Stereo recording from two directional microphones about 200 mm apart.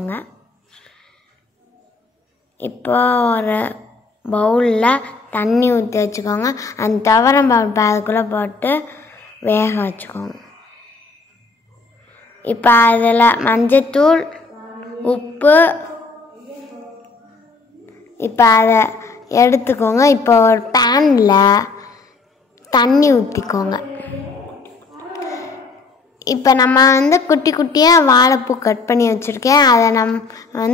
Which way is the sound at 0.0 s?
10° left (ahead or behind).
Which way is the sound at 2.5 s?
10° left (ahead or behind).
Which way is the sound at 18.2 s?
15° left (ahead or behind).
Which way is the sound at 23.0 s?
15° left (ahead or behind).